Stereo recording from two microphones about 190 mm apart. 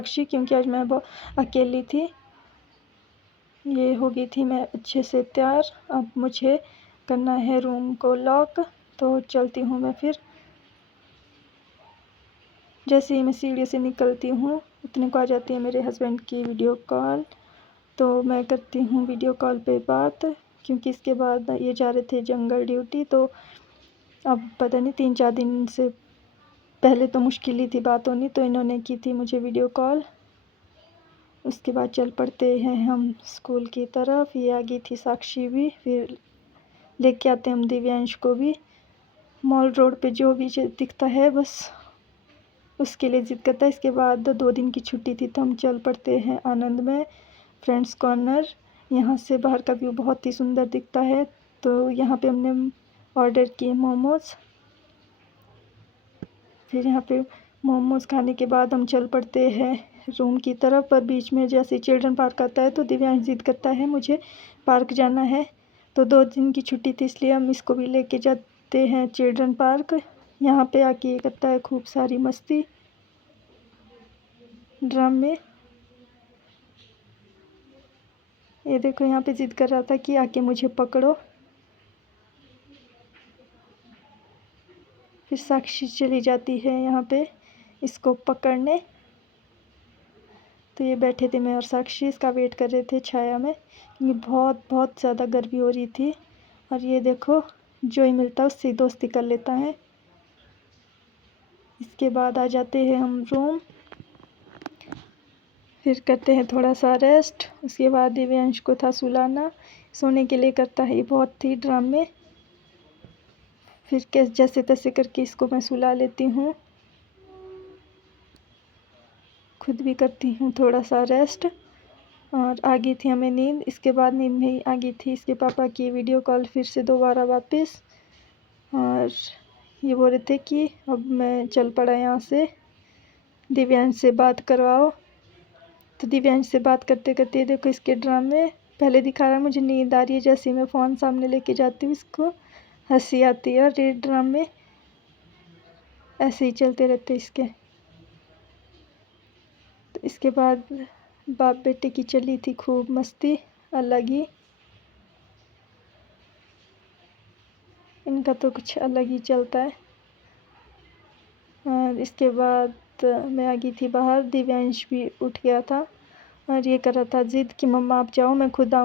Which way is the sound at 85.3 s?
40° left (ahead or behind).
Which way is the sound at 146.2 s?
60° left (ahead or behind).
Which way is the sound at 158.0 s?
45° left (ahead or behind).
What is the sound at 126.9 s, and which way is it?
Speech, 45° left (ahead or behind).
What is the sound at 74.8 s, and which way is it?
Speech, 45° left (ahead or behind).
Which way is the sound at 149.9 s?
50° left (ahead or behind).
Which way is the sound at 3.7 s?
30° left (ahead or behind).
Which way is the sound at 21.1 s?
35° left (ahead or behind).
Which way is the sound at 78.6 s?
45° left (ahead or behind).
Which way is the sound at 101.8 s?
35° left (ahead or behind).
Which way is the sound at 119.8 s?
45° left (ahead or behind).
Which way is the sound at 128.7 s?
45° left (ahead or behind).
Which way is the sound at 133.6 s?
50° left (ahead or behind).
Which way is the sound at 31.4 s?
35° left (ahead or behind).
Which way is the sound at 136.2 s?
50° left (ahead or behind).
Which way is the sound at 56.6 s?
40° left (ahead or behind).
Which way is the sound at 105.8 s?
50° left (ahead or behind).